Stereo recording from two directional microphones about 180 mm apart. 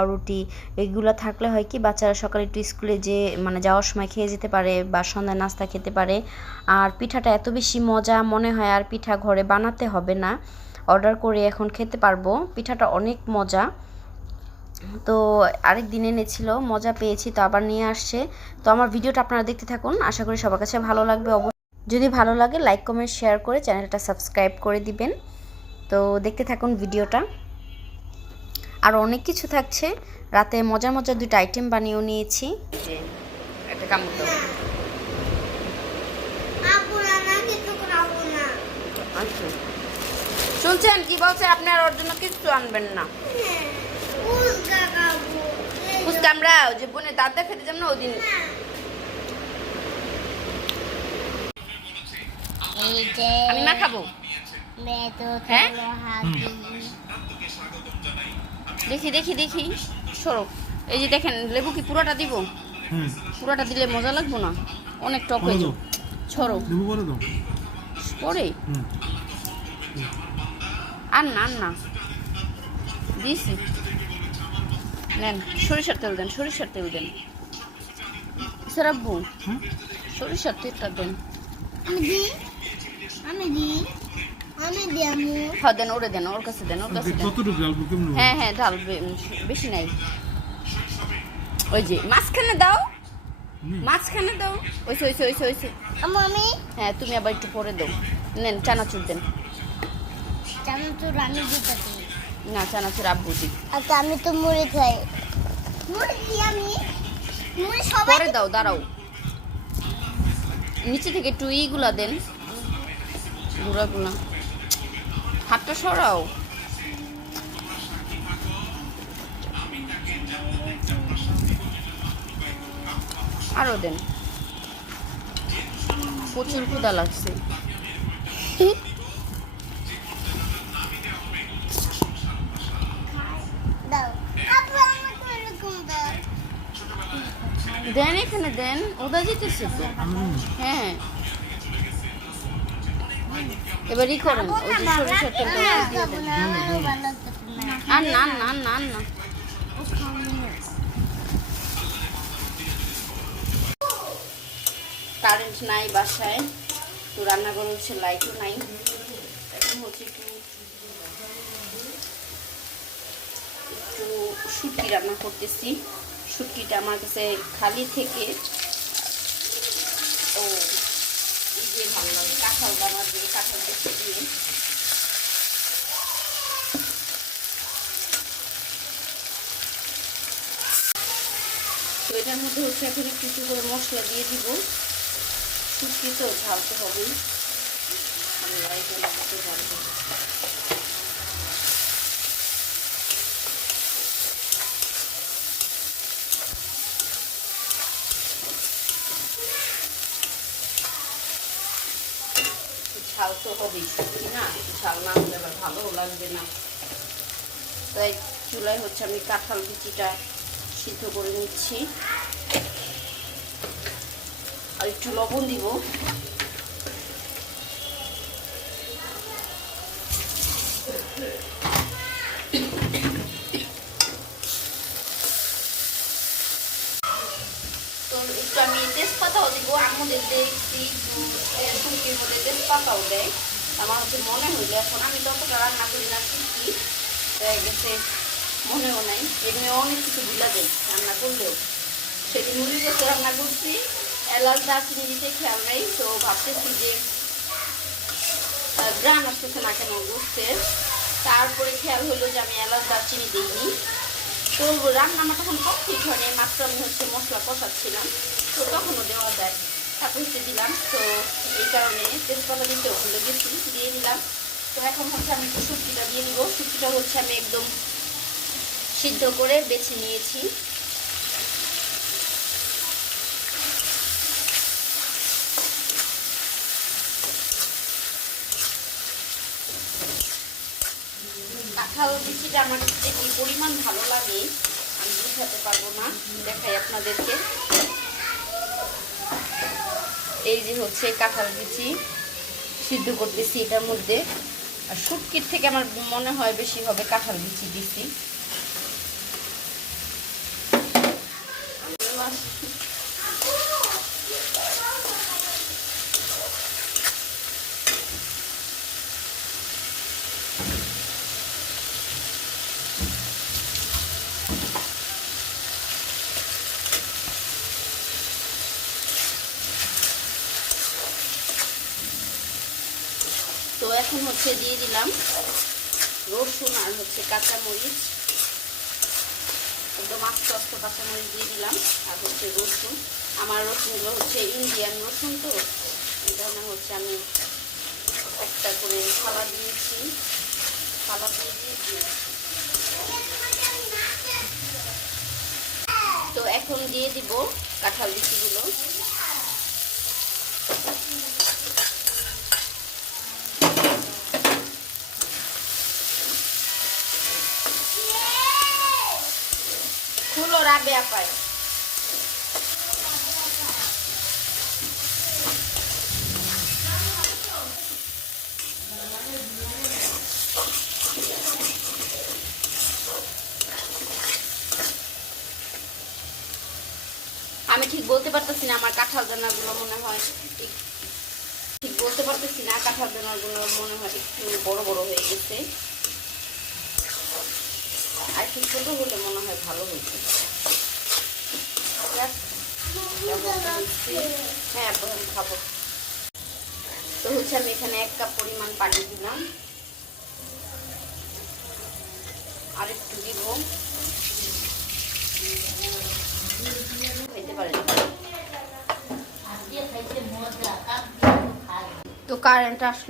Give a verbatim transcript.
রুটি এগুলো থাকলে হয় কি বাচ্চারা সকালে একটু স্কুলে যে মানে যাওয়ার সময় খেয়ে যেতে পারে বা সন্ধ্যায় নাস্তা খেতে পারে। আর পিঠাটা এত বেশি মজা মনে হয় আর পিঠা ঘরে বানাতে হবে না, অর্ডার করে এখন খেতে পারবো। পিঠাটা অনেক মজা। তো আরেক দিন এনেছিল, মজা পেয়েছি, তো আবার নিয়ে আসছে। তো আমার ভিডিওটা আপনারা দেখতে থাকুন, আশা করি সবার কাছে ভালো লাগবে। অবশ্যই যদি ভালো লাগে লাইক কমেন্ট শেয়ার করে চ্যানেলটা সাবস্ক্রাইব করে দিবেন। তো দেখতে থাকুন ভিডিওটা। আর অনেক কিছু থাকছে, রাতে মজার মজার দুটো আইটেম বানিয়েও নিয়েছি। একটা কামড় দাও। শুনছেন কি বলছে? আপনার ওর জন্য কিছু আনবেন না। ফুচকা আমরা যে বোনের দাদা খেতে যাব না ওই দিন। আমি মা খাবো। হ্যাঁ দেখি দেখি দেখি সরো। এই যে দেখেন লেবু কি পুরোটা দিব? পুরোটা দিলে মজা লাগবো না, অনেক টক হয়ে যাবে। ছড়ো পরে আর না আর না দিয়েছি। নেন সরিষার তেল দেন, সরিষার তেল দেন। সারাব্বু সরিষার তেলটা দেন। হ্যাঁ দেন, ওরে দেন, ওর কাছে দেন, ওর কাছে দেন। হ্যাঁ হ্যাঁ ঢাল বেশি নাই। ওই যে মাঝখানে দাও, মাঝখানে দাও। ওইসে ওইসে ওইসে ওইসে আমি। হ্যাঁ তুমি আবার একটু পরে দাও। নেন চানাচুর দেন। চানাচুর আমি দিতে না, চানাচুর আব্বু দিই। আচ্ছা আমি তো মুড়ি খাই। মুড়ি কি আমি মুড়ি সবাই পরে দাও, দাঁড়াও। নিচে থেকে একটু ইগুলা দেন, গুঁড়াগুলা। হাতটা সরাও। আরো দেন। প্রচুর ক্ষুধা লাগছে। দেন এখানে দেন, ওদা যেতেছে তো। হ্যাঁ এবার ই করেন, ওই যে সরিষার তেলটা দিয়ে দেন। আর না না না না কারেন্ট নাই বাসায়, তো রান্নাঘর হচ্ছে লাইটও নাই। এখন হচ্ছে একটু একটু শুটকি রান্না করতেছি। শুটকিটা আমার কাছে খালি থেকে ও এই যে ভালো লাগে, কাঁঠাল দানা দিয়ে, কাঁঠাল বেশি দিয়ে। তো এটার মধ্যে হচ্ছে এখন একটু একটু করে মশলা দিয়ে দিব। শুটকি তো ঝালতে হবেই, ঝালতে ঝাল তো হবেই শুটকি না, ঝাল না হলে আবার ভালোও লাগবে না। তাই চুলায় হচ্ছে আমি কাঁঠাল বিচিটা সিদ্ধ করে নিচ্ছি। আর একটু লবণ দিব। তো একটু আমি তেজপাতাও দিব, আমাদের দেখছি শুকির মধ্যে তেজপাতাও দেয়, আমার হচ্ছে মনে হইলে এখন আমি ততটা রান্না করি না শিখি গেছে মনেও নাই, এমনি অনেক কিছু ভুলা যায় রান্না করলেও। সেদিন মুড়ি গেছে রান্না করছি, এলাচ দারচিনি দিতে খেয়াল নেই, তো ভাবতেছি যে গ্রান আসতেছে না কেন গোস্তের, তারপরে খেয়াল হলো যে আমি এলাচ দারচিনি দিইনি। তো রান্না আমার তখন কমপ্লিট হয়নি, মাত্র আমি হচ্ছে মশলা কষাচ্ছিলাম, তো তখনও দেওয়া যায়, তারপর হচ্ছে দিলাম। তো এই কারণে তেজপাতা দিতেও ভুলে গেছি, দিয়ে দিলাম। তো এখন হচ্ছে আমি একটু শুটকিটা দিয়ে দিব। শুটকিটা হচ্ছে আমি একদম সিদ্ধ করে বেছে নিয়েছি। কাঁঠাল বিচিটা আমার যে কি পরিমাণ ভালো লাগে আমি বুঝাতে পারবো না, দেখাই আপনাদেরকে। এই যে হচ্ছে কাঁঠাল বিচি সিদ্ধ করতেছি এটার মধ্যে, আর শুটকির থেকে আমার মনে হয় বেশি হবে কাঁঠাল বিচি দিছি। তো এখন হচ্ছে দিয়ে দিলাম রসুন আর হচ্ছে কাঁচামরিচ, একদম আস্তে আস্তে কাঁচামরিচ দিয়ে দিলাম, আর হচ্ছে রসুন। আমার রসুনগুলো হচ্ছে ইন্ডিয়ান রসুন, তো এই কারণে হচ্ছে আমি একটা করে থালা দিয়েছি, থালা দিয়ে দিয়েছি। তো এখন দিয়ে দিব কাঁঠাল বিচিগুলো। খুলো রাবেয়া পায়। আমি ঠিক বলতে পারতেছি না আমার কাঁঠাল দানাগুলো মনে হয় ঠিক বলতে পারতেছি না কাঁঠাল দানাগুলো মনে হয় একটু বড় বড় হয়ে গেছে, আর একটু ছোট হলে মনে হয় ভালো হয়েছে। হ্যাঁ এখন খাবো। তো হচ্ছে আমি এখানে এক কাপ পরিমাণ পানি দিলাম, আর একটু দিব, খাইতে পারেন। তো কারেন্ট আসলো।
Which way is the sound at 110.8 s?
Centre (ahead or behind).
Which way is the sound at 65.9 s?
5° left (ahead or behind).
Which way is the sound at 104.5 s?
5° left (ahead or behind).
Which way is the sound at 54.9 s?
40° right (ahead or behind).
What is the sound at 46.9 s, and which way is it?
A woman's voice, 15° left (ahead or behind).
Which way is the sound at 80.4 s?
Centre (ahead or behind).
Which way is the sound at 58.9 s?
Centre (ahead or behind).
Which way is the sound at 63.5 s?
Centre (ahead or behind).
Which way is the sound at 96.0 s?
30° right (ahead or behind).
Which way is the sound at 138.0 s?
Centre (ahead or behind).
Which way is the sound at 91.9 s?
10° left (ahead or behind).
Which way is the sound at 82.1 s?
5° right (ahead or behind).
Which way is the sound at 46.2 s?
Centre (ahead or behind).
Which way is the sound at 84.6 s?
25° right (ahead or behind).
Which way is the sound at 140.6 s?
Centre (ahead or behind).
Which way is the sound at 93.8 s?
10° left (ahead or behind).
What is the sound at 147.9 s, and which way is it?
A child's voice, centre (ahead or behind).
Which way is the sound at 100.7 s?
55° right (ahead or behind).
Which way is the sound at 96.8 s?
Centre (ahead or behind).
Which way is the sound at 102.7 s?
5° left (ahead or behind).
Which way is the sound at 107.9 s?
Centre (ahead or behind).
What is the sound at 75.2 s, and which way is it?
Speech, centre (ahead or behind).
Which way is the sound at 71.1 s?
10° left (ahead or behind).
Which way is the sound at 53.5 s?
5° left (ahead or behind).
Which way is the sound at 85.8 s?
Centre (ahead or behind).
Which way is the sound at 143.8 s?
Centre (ahead or behind).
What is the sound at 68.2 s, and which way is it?
A woman's voice, 5° left (ahead or behind).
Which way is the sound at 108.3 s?
20° left (ahead or behind).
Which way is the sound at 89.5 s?
10° right (ahead or behind).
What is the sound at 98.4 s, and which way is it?
A woman's voice, centre (ahead or behind).